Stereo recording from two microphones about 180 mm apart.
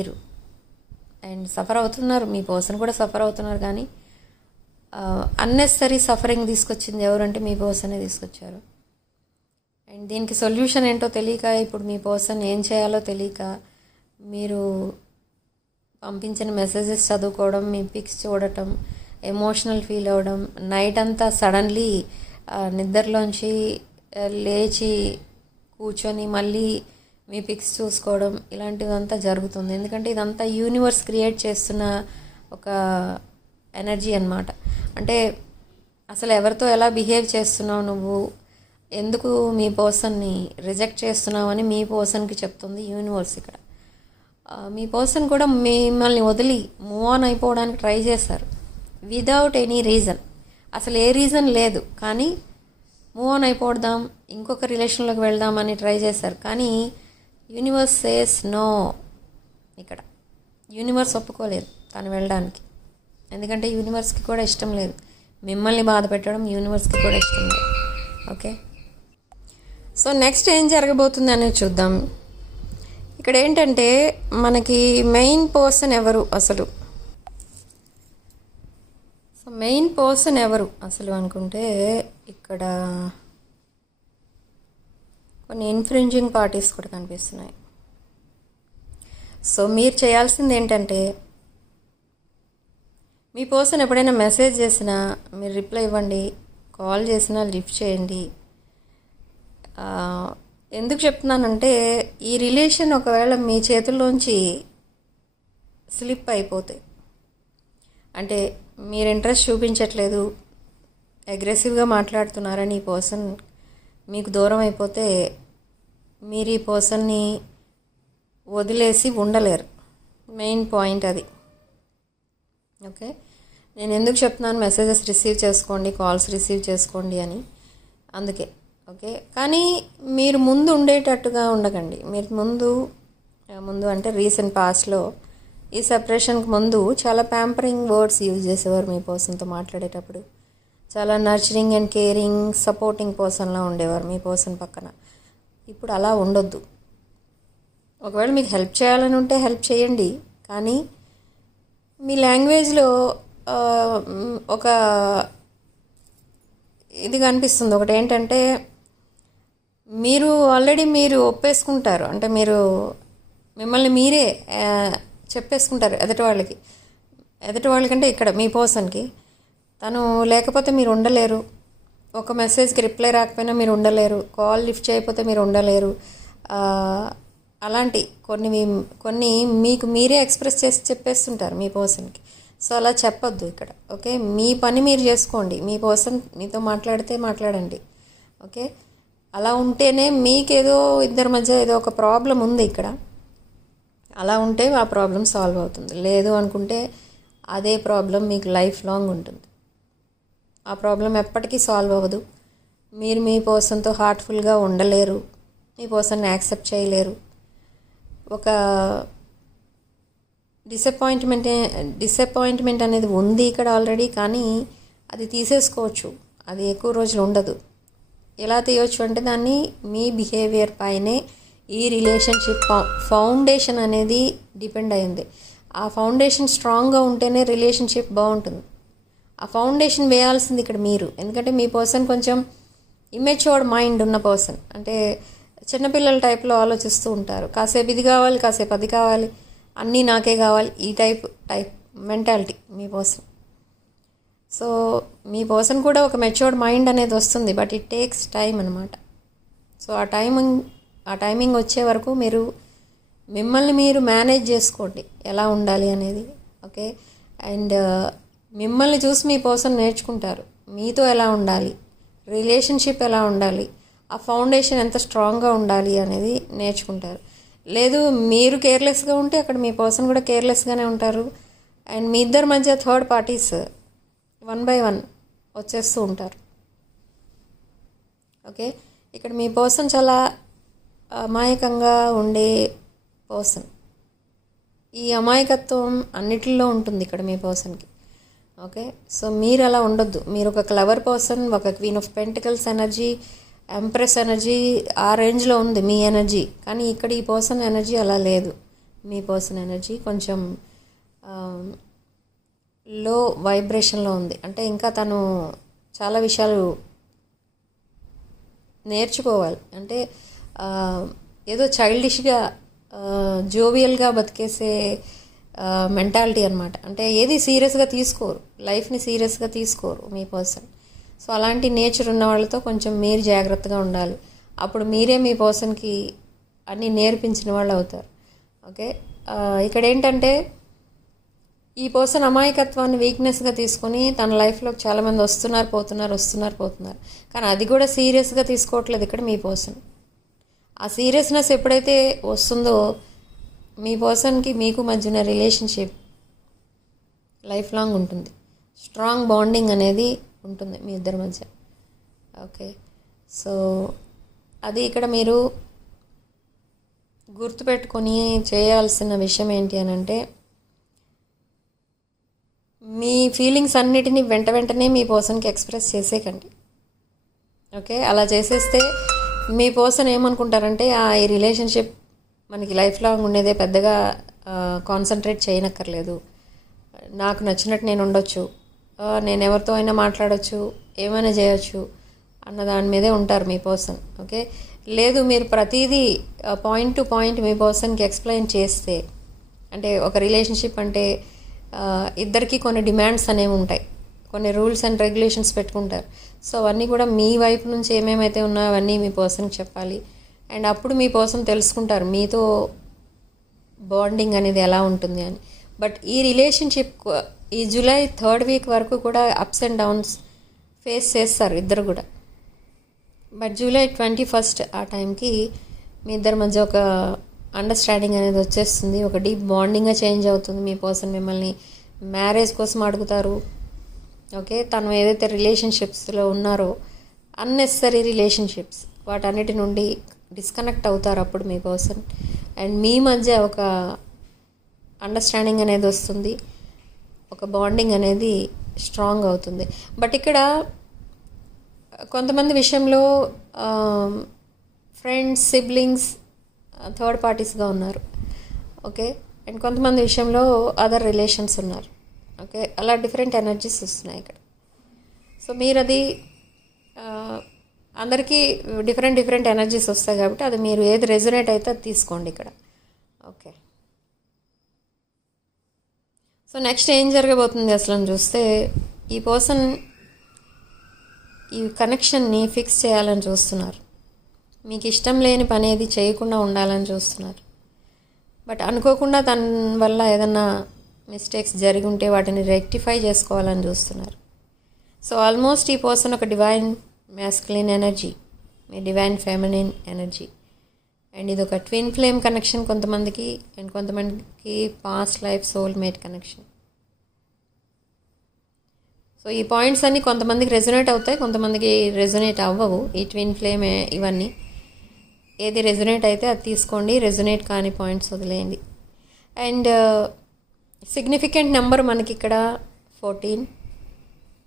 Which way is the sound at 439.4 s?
35° left (ahead or behind).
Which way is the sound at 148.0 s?
10° left (ahead or behind).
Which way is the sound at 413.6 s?
5° left (ahead or behind).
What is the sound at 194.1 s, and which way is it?
A woman's voice, 10° left (ahead or behind).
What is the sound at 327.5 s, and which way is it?
A woman's voice, 15° left (ahead or behind).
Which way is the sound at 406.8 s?
5° left (ahead or behind).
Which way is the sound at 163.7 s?
10° left (ahead or behind).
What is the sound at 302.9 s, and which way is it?
A woman's voice, 10° left (ahead or behind).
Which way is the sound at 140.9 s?
10° left (ahead or behind).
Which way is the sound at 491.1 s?
Centre (ahead or behind).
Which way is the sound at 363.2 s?
Centre (ahead or behind).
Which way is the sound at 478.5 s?
Centre (ahead or behind).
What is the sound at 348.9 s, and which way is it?
A woman's voice, 5° left (ahead or behind).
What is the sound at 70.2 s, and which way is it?
A woman's voice, 10° left (ahead or behind).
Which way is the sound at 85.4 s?
5° left (ahead or behind).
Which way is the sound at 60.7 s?
10° left (ahead or behind).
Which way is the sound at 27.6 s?
5° right (ahead or behind).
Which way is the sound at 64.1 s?
15° left (ahead or behind).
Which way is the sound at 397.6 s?
5° left (ahead or behind).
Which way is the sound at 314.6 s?
5° left (ahead or behind).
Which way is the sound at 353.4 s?
Centre (ahead or behind).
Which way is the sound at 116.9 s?
10° left (ahead or behind).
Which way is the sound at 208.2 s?
10° left (ahead or behind).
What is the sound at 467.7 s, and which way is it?
A woman's voice, 5° left (ahead or behind).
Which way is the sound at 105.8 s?
10° left (ahead or behind).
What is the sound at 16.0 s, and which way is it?
A woman's voice, 10° left (ahead or behind).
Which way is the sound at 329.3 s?
10° left (ahead or behind).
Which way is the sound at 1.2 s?
10° left (ahead or behind).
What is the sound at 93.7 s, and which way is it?
A woman's voice, 5° left (ahead or behind).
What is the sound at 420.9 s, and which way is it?
A woman's voice, 15° left (ahead or behind).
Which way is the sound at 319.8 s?
Centre (ahead or behind).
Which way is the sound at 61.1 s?
5° right (ahead or behind).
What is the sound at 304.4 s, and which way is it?
A woman's voice, 10° left (ahead or behind).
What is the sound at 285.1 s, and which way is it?
A woman's voice, 10° left (ahead or behind).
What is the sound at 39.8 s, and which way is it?
A woman's voice, 10° left (ahead or behind).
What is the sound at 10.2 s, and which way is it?
A woman's voice, 10° left (ahead or behind).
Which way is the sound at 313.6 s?
10° left (ahead or behind).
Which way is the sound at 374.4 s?
5° left (ahead or behind).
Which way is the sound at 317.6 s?
20° left (ahead or behind).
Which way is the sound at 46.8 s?
10° left (ahead or behind).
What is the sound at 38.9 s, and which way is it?
A woman's voice, 10° left (ahead or behind).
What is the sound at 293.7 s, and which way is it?
A woman's voice, 15° left (ahead or behind).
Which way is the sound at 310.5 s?
15° left (ahead or behind).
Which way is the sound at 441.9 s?
5° left (ahead or behind).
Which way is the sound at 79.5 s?
5° left (ahead or behind).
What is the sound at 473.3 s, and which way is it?
A woman's voice, 5° left (ahead or behind).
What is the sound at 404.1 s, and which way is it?
A woman's voice, centre (ahead or behind).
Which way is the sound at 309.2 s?
20° left (ahead or behind).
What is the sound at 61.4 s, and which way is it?
A woman's voice, 10° left (ahead or behind).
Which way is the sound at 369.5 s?
5° left (ahead or behind).